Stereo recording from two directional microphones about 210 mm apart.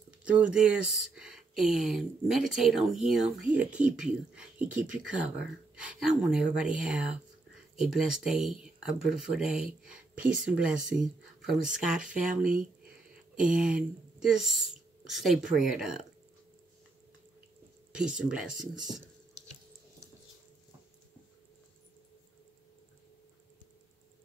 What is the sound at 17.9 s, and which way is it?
Speech, 5° right (ahead or behind).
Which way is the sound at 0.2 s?
5° right (ahead or behind).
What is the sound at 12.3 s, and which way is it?
Speech, 40° right (ahead or behind).